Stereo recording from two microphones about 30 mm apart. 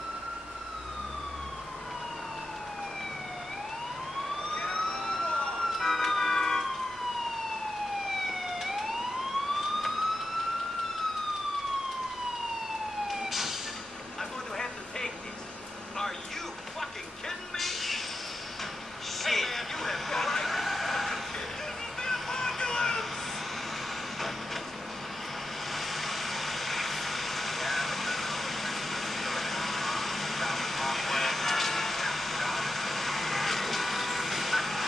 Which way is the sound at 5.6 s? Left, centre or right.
Centre.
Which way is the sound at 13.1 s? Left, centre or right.
Centre.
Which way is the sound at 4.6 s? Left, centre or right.
Centre.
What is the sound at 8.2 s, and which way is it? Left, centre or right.
Emergency vehicle, centre.